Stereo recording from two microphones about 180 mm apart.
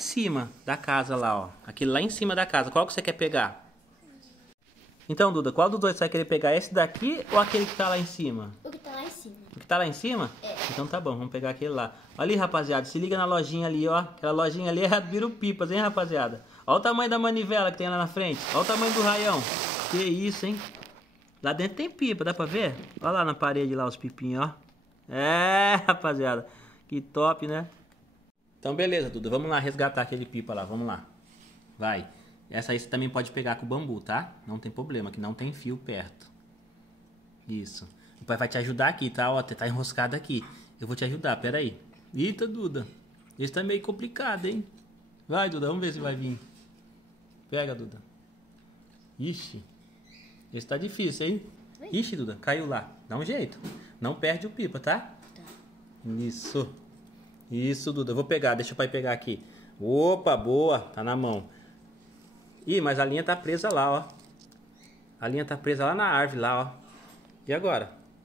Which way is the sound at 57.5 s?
20° left (ahead or behind).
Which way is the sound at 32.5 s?
25° left (ahead or behind).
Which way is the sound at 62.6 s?
10° left (ahead or behind).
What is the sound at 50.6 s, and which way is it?
A man's voice, 25° left (ahead or behind).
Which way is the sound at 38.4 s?
20° left (ahead or behind).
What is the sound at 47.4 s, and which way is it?
A man's voice, 25° left (ahead or behind).